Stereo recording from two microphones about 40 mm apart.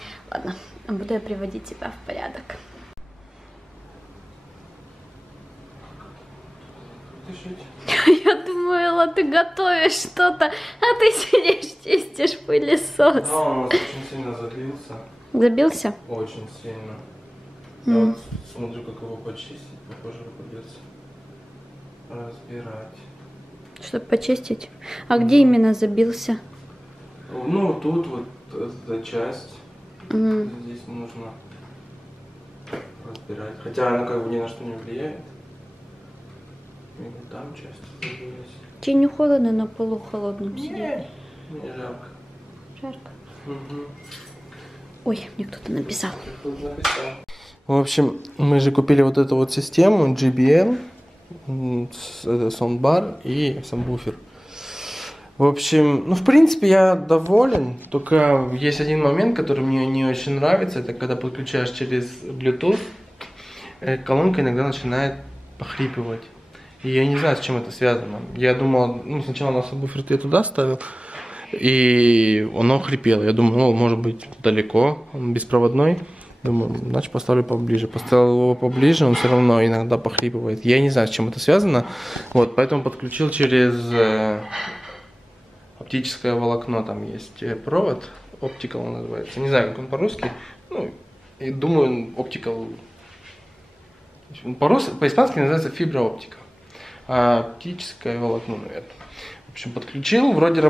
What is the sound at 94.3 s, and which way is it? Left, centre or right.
Speech, centre.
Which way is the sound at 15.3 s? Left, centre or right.
Centre.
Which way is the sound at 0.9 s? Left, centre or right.
Centre.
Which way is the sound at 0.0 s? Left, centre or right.
Centre.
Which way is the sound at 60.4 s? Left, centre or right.
Centre.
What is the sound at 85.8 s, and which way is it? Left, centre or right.
Speech, centre.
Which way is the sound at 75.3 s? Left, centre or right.
Right.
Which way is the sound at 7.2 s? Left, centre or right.
Centre.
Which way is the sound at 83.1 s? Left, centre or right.
Right.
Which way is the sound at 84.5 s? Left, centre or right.
Centre.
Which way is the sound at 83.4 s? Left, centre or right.
Centre.